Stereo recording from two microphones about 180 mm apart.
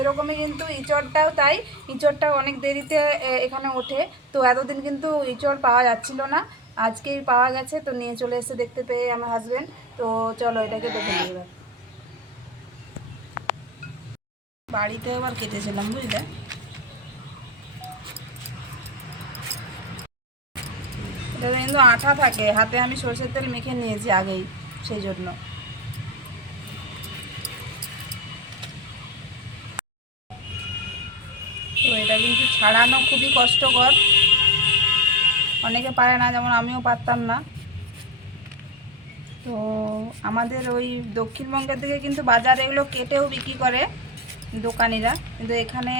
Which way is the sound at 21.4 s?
30° right (ahead or behind).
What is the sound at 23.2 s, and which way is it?
Speech, 30° right (ahead or behind).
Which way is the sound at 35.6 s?
25° right (ahead or behind).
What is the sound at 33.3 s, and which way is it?
Speech, 30° right (ahead or behind).